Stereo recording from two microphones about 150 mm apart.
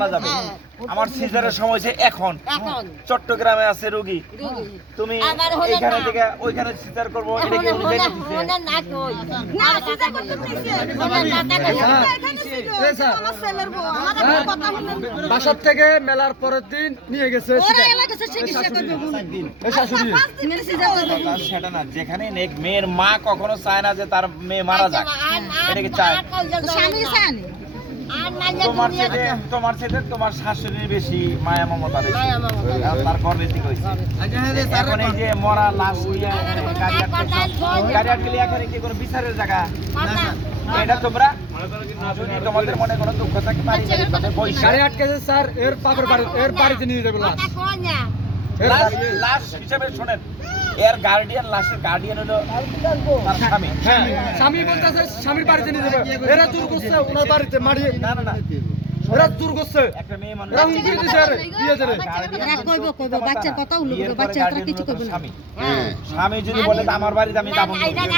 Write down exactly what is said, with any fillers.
আমার সিজারের সময় হয়েছে এখন চট্টগ্রামে আছে রোগী তুমি এখানে থেকে ওইখানে সিজার করবো এটা কি উনি জানিয়ে দিয়েছে না সিজার করতে দিয়েছে আমার ছেলের বউ আমাদের কথা শুনুন বাসা থেকে মেলার পরের দিন নিয়ে গেছে ওরা এলাকাতে চিকিৎসা করবে দিন এই শাশুড়ি মেরে সিজার করবে সেটা না যেখানে এক মেয়ের মা কখনো চায় না যে তার মেয়ে মারা যাক এটা কি চায় স্বামী চায় না তোমার ছেলে তোমার ছেলে তোমার শাশুড়ির বেশি মায়া মমতা বেশি তার গর্বে ঠিক হইছে এখন এই যে মরা লাশ হইয়া গাড়ি আটকে এখানে কি কোনো বিচারের জায়গা এটা তোমরা যদি তোমাদের মনে কোনো দুঃখ থাকে বাড়ি থেকে পয়সা গাড়ি আটকেছে স্যার এর পাপের বাড়ি এর বাড়িতে নিয়ে যাবে লাশ লাশ হিসেবে শুনেন এর গার্ডিয়ান লাশের গার্ডিয়ান হলো তার স্বামী হ্যাঁ স্বামী বলতেছে স্বামীর বাড়িতে নিয়ে যাবে এরা দূর করছে ওনার বাড়িতে মারি না না না ওরা দূর করছে একটা মেয়ে মানুষ এরা হুমকি দিছে আরে দিয়ে দেবে এরা কইবো কইবো বাচ্চার কথা উল্লেখ বাচ্চাটা কিছু কইবো না স্বামী স্বামী যদি বলে আমার বাড়িতে আমি যাব না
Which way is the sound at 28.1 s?
Centre (ahead or behind).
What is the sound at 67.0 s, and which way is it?
Speech, 10° right (ahead or behind).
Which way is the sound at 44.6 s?
90° left.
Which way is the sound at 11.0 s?
5° left (ahead or behind).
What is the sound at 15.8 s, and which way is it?
A man's voice, 90° left.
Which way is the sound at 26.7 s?
90° left.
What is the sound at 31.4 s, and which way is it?
Speech, 15° right (ahead or behind).